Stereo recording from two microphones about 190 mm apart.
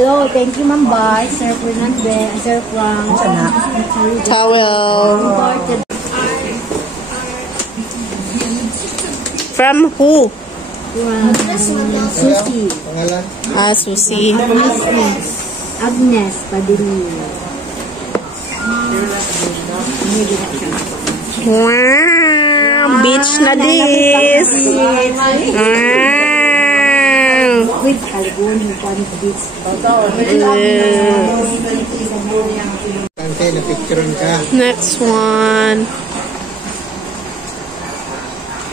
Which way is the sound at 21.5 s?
15° left (ahead or behind).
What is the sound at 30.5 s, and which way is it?
Speech, 5° left (ahead or behind).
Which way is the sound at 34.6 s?
Centre (ahead or behind).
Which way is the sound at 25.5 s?
5° left (ahead or behind).